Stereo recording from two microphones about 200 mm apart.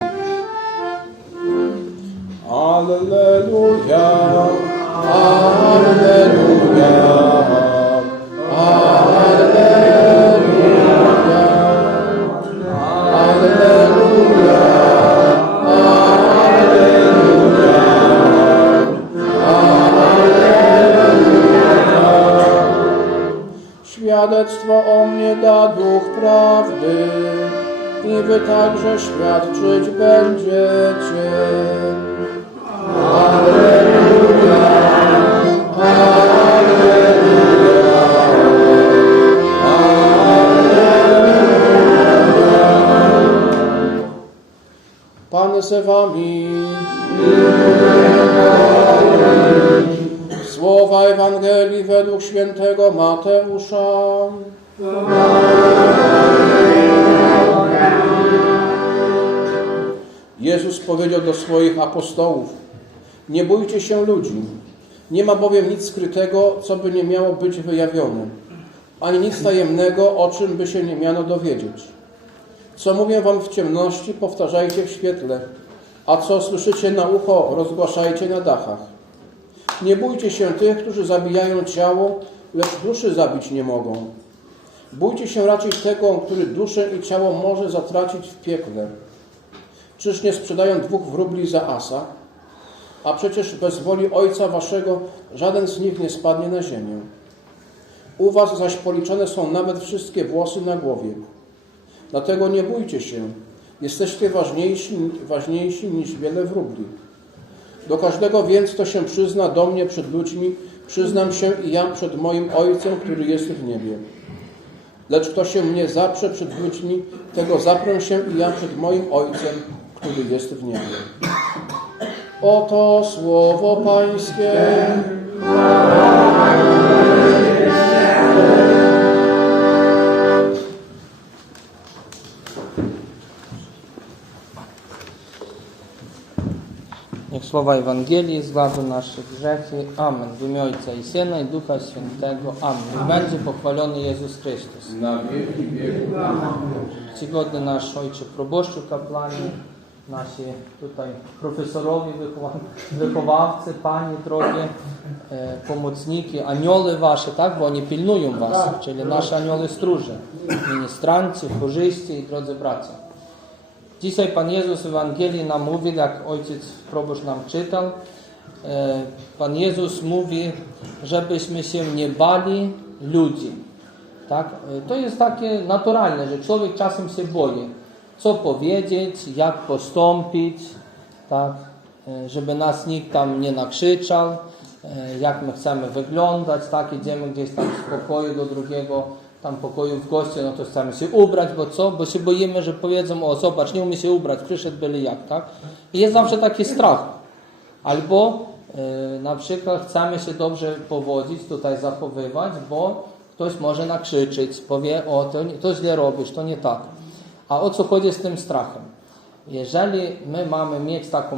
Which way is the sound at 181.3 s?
30° left (ahead or behind).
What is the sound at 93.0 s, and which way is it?
Speech, 30° left (ahead or behind).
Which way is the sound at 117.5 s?
30° left (ahead or behind).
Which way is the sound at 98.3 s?
30° left (ahead or behind).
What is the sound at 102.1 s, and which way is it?
Speech, 30° left (ahead or behind).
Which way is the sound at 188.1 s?
20° left (ahead or behind).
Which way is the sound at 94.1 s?
30° left (ahead or behind).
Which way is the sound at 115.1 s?
30° left (ahead or behind).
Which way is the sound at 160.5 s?
45° left (ahead or behind).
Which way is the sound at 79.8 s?
30° left (ahead or behind).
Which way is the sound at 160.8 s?
25° left (ahead or behind).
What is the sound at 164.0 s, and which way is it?
A man's voice, 25° left (ahead or behind).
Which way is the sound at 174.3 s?
25° left (ahead or behind).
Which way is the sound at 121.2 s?
35° right (ahead or behind).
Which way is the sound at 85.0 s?
30° left (ahead or behind).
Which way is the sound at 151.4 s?
15° left (ahead or behind).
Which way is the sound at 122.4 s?
25° left (ahead or behind).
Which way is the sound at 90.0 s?
30° left (ahead or behind).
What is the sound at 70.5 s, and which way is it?
Speech, 30° left (ahead or behind).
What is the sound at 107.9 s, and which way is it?
Speech, 30° left (ahead or behind).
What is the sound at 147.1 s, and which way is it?
A man's voice, 25° left (ahead or behind).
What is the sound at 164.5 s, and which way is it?
A man's voice, 25° left (ahead or behind).